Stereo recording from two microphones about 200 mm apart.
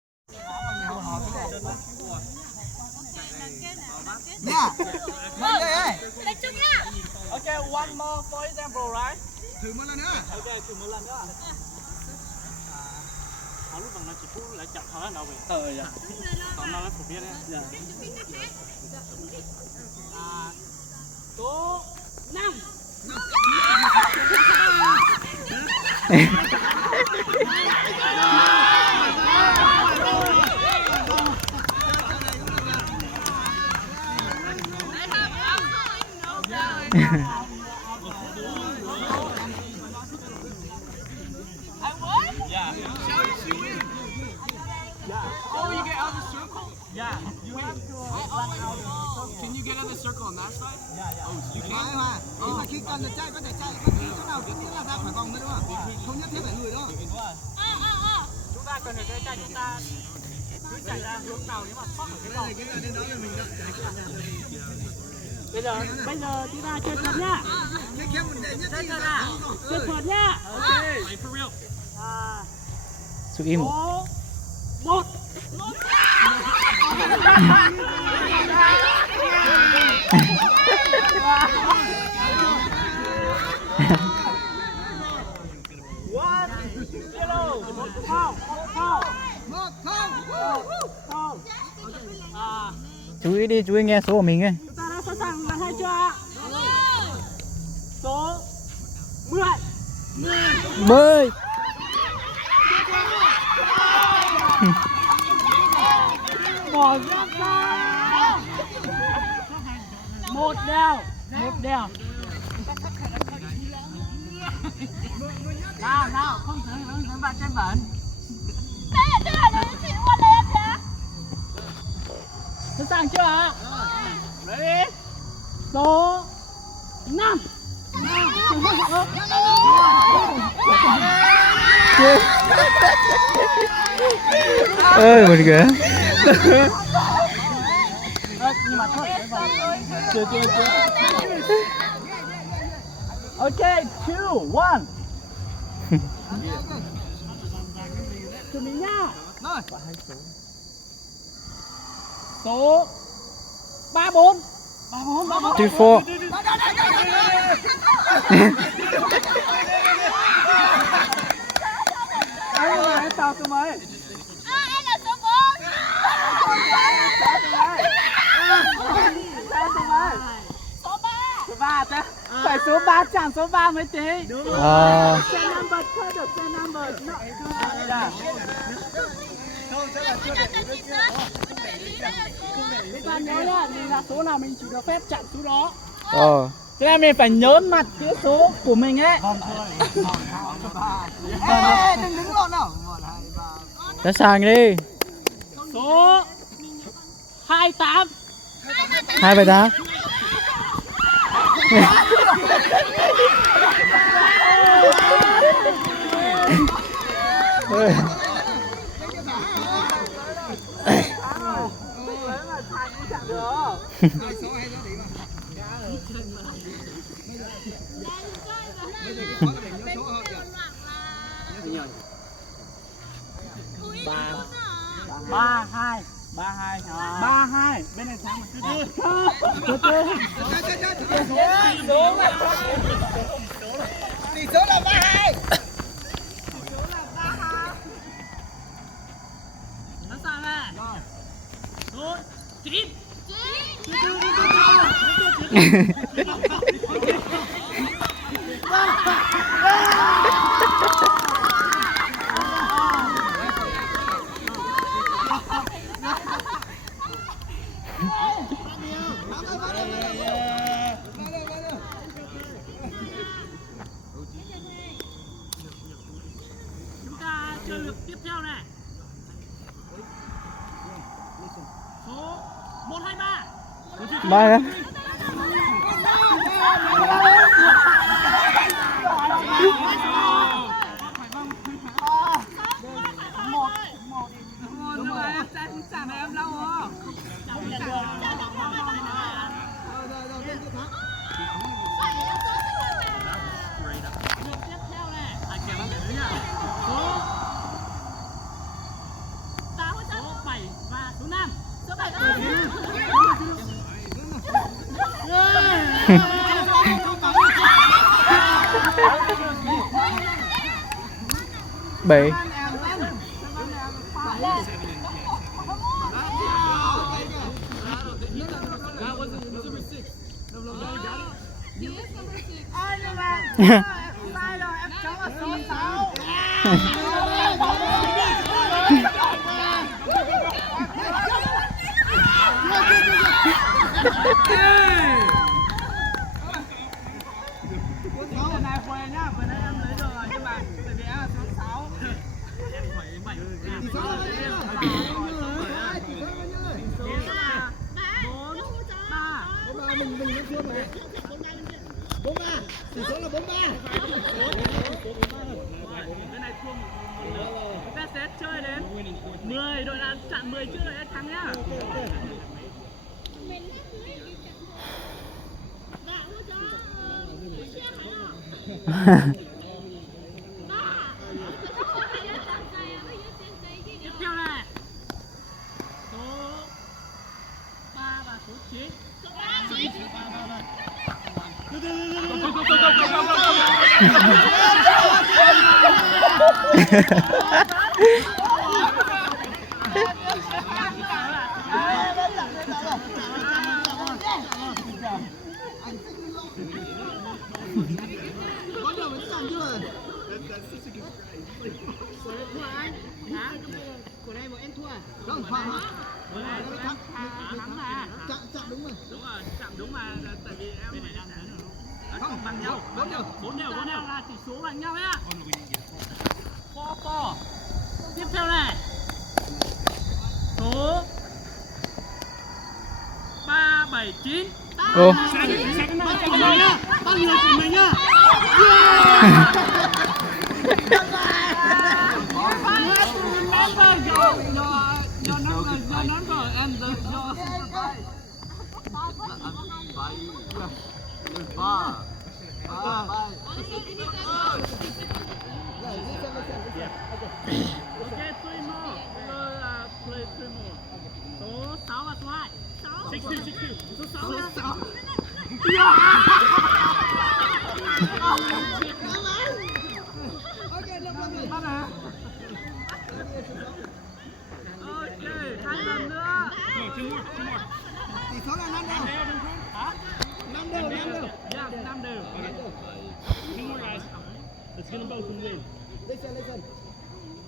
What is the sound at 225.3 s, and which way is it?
Cricket, 20° left (ahead or behind).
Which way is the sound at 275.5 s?
55° left (ahead or behind).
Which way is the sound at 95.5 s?
20° left (ahead or behind).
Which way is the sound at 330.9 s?
40° left (ahead or behind).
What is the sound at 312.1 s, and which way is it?
Speech, centre (ahead or behind).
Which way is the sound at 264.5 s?
50° left (ahead or behind).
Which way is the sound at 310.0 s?
30° right (ahead or behind).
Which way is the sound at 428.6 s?
25° left (ahead or behind).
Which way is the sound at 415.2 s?
35° left (ahead or behind).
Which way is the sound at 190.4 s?
10° left (ahead or behind).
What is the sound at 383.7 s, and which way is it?
Snicker, 35° right (ahead or behind).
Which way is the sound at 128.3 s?
15° right (ahead or behind).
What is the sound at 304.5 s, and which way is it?
Snake, 10° right (ahead or behind).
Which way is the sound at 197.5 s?
30° left (ahead or behind).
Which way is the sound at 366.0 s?
30° right (ahead or behind).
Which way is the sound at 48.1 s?
20° right (ahead or behind).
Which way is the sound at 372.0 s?
25° right (ahead or behind).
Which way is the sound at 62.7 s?
40° right (ahead or behind).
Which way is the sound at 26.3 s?
40° right (ahead or behind).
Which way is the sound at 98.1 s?
5° right (ahead or behind).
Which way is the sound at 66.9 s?
50° right (ahead or behind).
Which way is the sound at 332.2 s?
35° left (ahead or behind).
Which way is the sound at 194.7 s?
35° left (ahead or behind).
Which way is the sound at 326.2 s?
35° left (ahead or behind).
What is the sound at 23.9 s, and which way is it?
Dog, 60° right (ahead or behind).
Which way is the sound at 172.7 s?
10° left (ahead or behind).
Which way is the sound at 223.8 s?
60° right (ahead or behind).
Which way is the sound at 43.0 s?
50° right (ahead or behind).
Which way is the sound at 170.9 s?
25° left (ahead or behind).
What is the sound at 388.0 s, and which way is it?
Speech, centre (ahead or behind).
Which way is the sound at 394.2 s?
20° left (ahead or behind).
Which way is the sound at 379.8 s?
40° right (ahead or behind).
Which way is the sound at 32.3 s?
40° right (ahead or behind).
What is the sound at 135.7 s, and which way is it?
Speech, 60° right (ahead or behind).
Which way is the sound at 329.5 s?
30° left (ahead or behind).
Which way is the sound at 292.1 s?
20° right (ahead or behind).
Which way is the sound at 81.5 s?
50° right (ahead or behind).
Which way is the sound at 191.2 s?
5° left (ahead or behind).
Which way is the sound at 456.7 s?
40° right (ahead or behind).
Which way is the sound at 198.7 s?
55° right (ahead or behind).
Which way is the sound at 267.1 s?
Centre (ahead or behind).